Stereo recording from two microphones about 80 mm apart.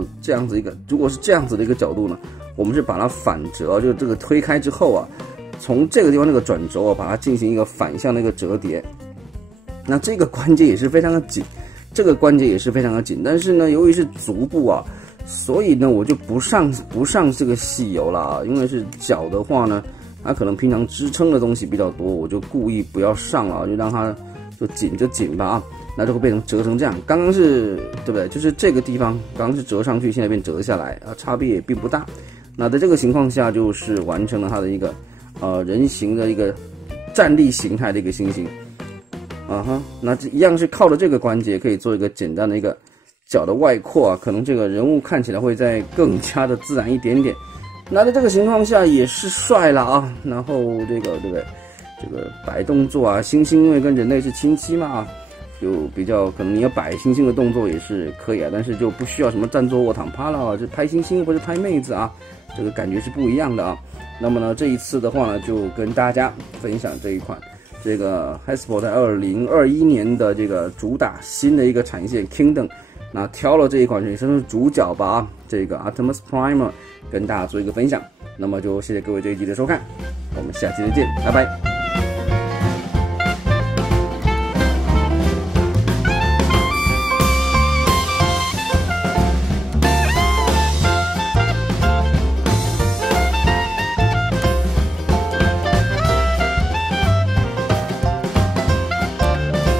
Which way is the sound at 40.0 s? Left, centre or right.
Right.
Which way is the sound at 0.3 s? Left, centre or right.
Right.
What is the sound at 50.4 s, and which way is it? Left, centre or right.
Speech, centre.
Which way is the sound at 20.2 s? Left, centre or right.
Right.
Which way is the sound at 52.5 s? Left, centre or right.
Right.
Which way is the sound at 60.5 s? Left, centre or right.
Right.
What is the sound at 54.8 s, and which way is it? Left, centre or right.
Speech, centre.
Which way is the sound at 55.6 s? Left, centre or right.
Right.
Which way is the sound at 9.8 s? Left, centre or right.
Right.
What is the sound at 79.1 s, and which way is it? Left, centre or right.
Speech, right.